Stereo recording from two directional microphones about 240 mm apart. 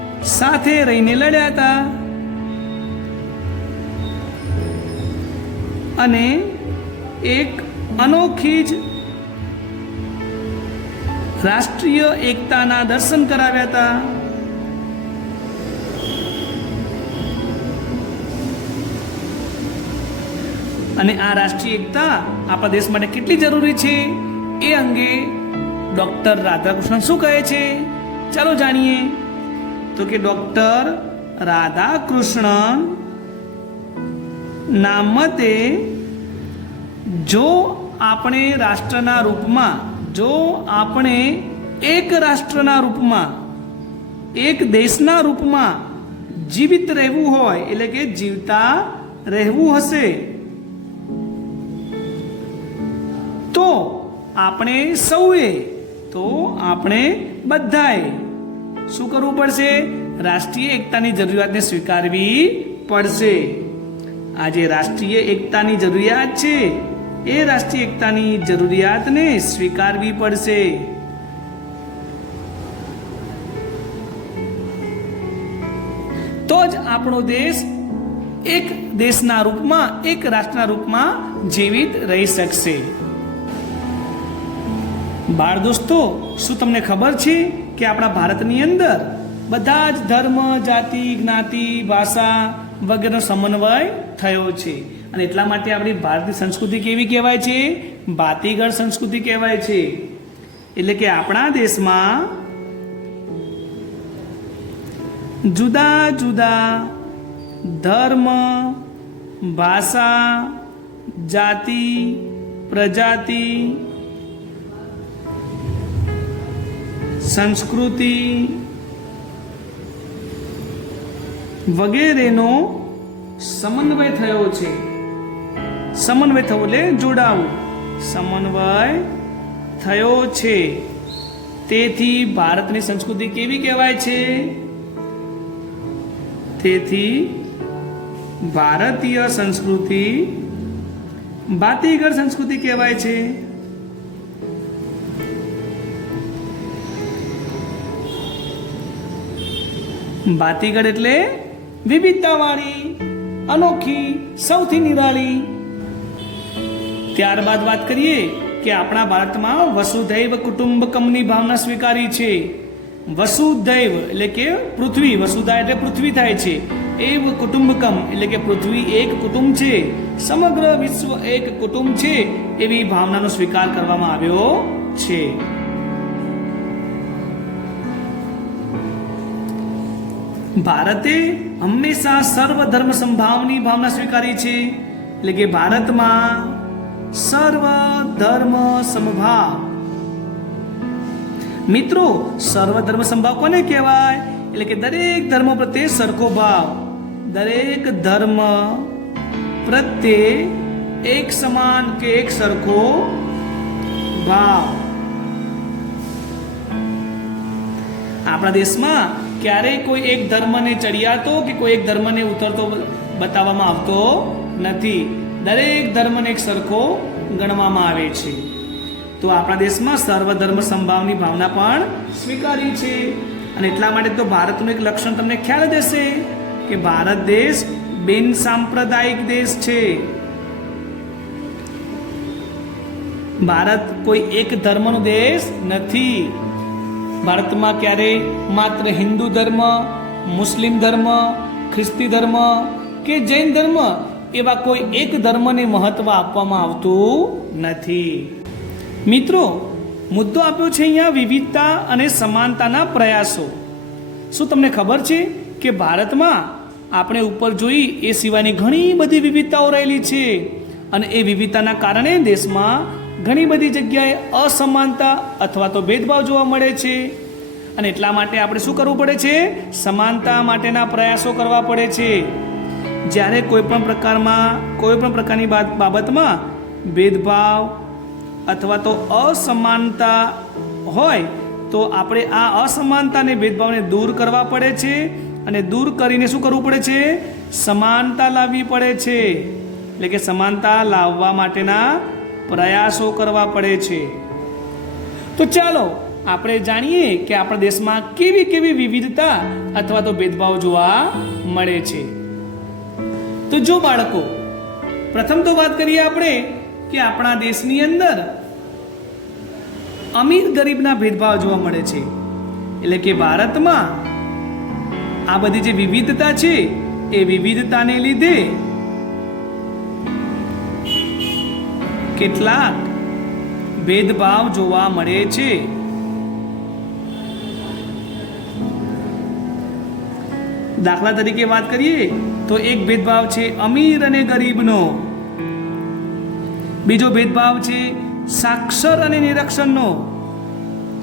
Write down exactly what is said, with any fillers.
સાથે રહીને લડ્યા હતા અને એક અનોખી જ રાષ્ટ્રીય એકતાના દર્શન કરાવ્યા હતા. અને આ રાષ્ટ્રીય એકતા આપણા દેશ માટે કેટલી જરૂરી છે એ અંગે ડોક્ટર રાધાકૃષ્ણન શું કહે છે, ચાલો જાણીએ. તો કે ડોક્ટર રાધાકૃષ્ણન ના મતે જો આપણે રાષ્ટ્રના રૂપમાં જો આપણે એક રાષ્ટ્રના રૂપમાં એક દેશના રૂપમાં જીવિત રહેવું હોય એટલે કે જીવતા રહેવું હશે તો આપણે સૌએ તો આપણે બધાએ શું કરવું પડશે? રાષ્ટ્રીય એકતાની જરૂરિયાતને સ્વીકારવી પડશે. આજે રાષ્ટ્રીય એકતાની જરૂરિયાત છે એ રાષ્ટ્રીય એકતાની જરૂરિયાતને સ્વીકારવી પડશે. તો જ આપણો દેશ એક દેશના રૂપમાં એક રાષ્ટ્રના રૂપમાં જીવિત રહી શકશે. બાળ દોસ્તો, શું તમને ખબર છે કે આપણા ભારતની અંદર બધા જ ધર્મ, જાતિ, જ્ઞાતિ, ભાષા વગેરેનો સમન્વય થયો છે અને એટલા માટે આપણી ભારતીય સંસ્કૃતિ કેવી કહેવાય છે? ભાતીગળ સંસ્કૃતિ કહેવાય છે. એટલે કે આપણા દેશમાં જુદા જુદા ધર્મ, ભાષા, જાતિ, પ્રજાતિ, સંસ્કૃતિ વગેરેનો સમન્વય થયો છે. સમન્વય થયો એટલે જોડાવું, સમન્વય થયો છે. તેથી ભારતની સંસ્કૃતિ કેવી કહેવાય છે? તેથી ભારતીય સંસ્કૃતિ ભાતીગળ સંસ્કૃતિ કહેવાય છે. ભાતીગળ એટલે વિવિધતાવાળી, અનોખી, સૌથી નિરાળી. ત્યારબાદ વાત કરીએ કે આપણા ભારતમાં વસુધૈવ કુટુંબકમની ભાવના સ્વીકારી છે. વસુધૈવ એટલે કે પૃથ્વી, વસુધા એટલે પૃથ્વી થાય છે. એવ કુટુંબકમ એટલે કે પૃથ્વી એક કુટુંબ છે, સમગ્ર વિશ્વ એક કુટુંબ છે એવી ભાવનાનો સ્વીકાર કરવામાં આવ્યો છે. ભારતે હંમેશા સર્વ ધર્મ સંભાવની ભાવના સ્વીકારી છે. એટલે કે ભારતમાં સર્વ ધર્મ સમભાવ. મિત્રો, સર્વધર્મ સમભાવ કોને કહેવાય? એટલે કે દરેક ધર્મ પ્રત્યે સરખો ભાવ, દરેક ધર્મ પ્રત્યે એક સમાન કે એક સરખો ભાવ. આપણા દેશમાં ક્યારેય કોઈ એક ધર્મને ચડિયાતો કે કોઈ એક ધર્મને ઉતરતો બતાવવામાં આવતો નથી. દરેક ધર્મને એક સરખો ગણવામાં આવે છે. તો આપણા દેશમાં સર્વધર્મ સમભાવની ભાવના પણ સ્વીકારી છે. અને એટલા માટે તો ભારતનું એક લક્ષણ તમને ખ્યાલ જ હશે કે ભારત દેશ બિન સાંપ્રદાયિક દેશ છે. ભારત કોઈ એક ધર્મનો દેશ નથી. ભારતમાં ક્યારે માત્ર હિન્દુ ધર્મ, મુસ્લિમ ધર્મ, ખ્રિસ્તી ધર્મ કે જૈન ધર્મ એવા કોઈ એક ધર્મને મહત્વ આપવામાં આવતું નથી. મિત્રો, મુદ્દો આપ્યો છે અહીંયા વિવિધતા અને સમાનતાના પ્રયાસો. શું તમને ખબર છે કે ભારતમાં આપણે ઉપર જોઈ એ સિવાયની ઘણી બધી વિવિધતાઓ રહેલી છે અને એ વિવિધતાના કારણે દેશમાં ઘણી બધી જગ્યાએ અસમાનતા અથવા તો ભેદભાવ જોવા મળે છે. અને એટલા માટે આપણે શું કરવું પડે છે? સમાનતા માટેના પ્રયાસો કરવા પડે છે. જ્યારે કોઈ પણ પ્રકારમાં કોઈ પણ પ્રકારની બાબતમાં ભેદભાવ અથવા તો અસમાનતા હોય તો આપણે આ અસમાનતા અને ભેદભાવને દૂર કરવા પડે છે. અને દૂર કરીને શું કરવું પડે છે? સમાનતા લાવવી પડે છે. એટલે કે સમાનતા લાવવા માટેના પ્રયાસો કરવા પડે છે. તો ચાલો આપણે જાણીએ કે આપણા દેશમાં કેવી કેવી વિવિધતા અથવા તો ભેદભાવ જોવા મળે છે. તો જો બાળકો, પ્રથમ તો વાત કરીએ આપણે કે આપણા દેશની અંદર અમીર ગરીબના ભેદભાવ જોવા મળે છે. એટલે કે ભારતમાં આ બધી જે વિવિધતા છે એ વિવિધતાને લીધે કેટલાક ભેદભાવ જોવા મળે છે. દાખલા તરીકે વાત કરીએ તો એક ભેદભાવ છે અમીર અને ગરીબનો. બીજો ભેદભાવ છે સાક્ષર અને નિરક્ષરનો.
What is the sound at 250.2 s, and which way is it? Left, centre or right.
Speech, left.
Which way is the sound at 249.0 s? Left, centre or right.
Left.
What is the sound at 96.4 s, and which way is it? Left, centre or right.
A man's voice, left.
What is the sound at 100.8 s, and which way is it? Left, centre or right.
A man's voice, left.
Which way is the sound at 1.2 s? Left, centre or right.
Left.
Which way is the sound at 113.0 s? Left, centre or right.
Left.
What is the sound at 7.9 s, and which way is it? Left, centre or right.
Music, left.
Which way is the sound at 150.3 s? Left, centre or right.
Left.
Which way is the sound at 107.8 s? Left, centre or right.
Left.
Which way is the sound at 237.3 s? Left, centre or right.
Left.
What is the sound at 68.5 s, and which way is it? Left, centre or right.
A man's voice, left.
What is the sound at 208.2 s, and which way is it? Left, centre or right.
Speech, left.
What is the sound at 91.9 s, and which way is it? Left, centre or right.
A man's voice, left.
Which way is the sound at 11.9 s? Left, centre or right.
Left.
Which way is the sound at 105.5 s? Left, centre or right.
Left.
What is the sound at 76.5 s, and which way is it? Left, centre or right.
A woman's voice, left.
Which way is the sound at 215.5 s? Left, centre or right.
Left.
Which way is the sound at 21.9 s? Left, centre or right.
Left.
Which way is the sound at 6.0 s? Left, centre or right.
Left.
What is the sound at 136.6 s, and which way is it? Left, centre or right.
Music, left.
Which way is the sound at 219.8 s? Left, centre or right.
Left.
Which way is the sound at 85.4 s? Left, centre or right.
Left.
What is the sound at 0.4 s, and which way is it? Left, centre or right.
Speech, left.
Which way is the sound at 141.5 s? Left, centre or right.
Left.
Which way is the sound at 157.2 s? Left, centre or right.
Left.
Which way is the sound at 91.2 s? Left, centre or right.
Left.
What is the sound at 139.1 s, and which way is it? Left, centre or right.
Speech, left.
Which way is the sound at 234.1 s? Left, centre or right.
Left.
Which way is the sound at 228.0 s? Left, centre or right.
Left.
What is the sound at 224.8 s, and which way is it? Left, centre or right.
Speech, left.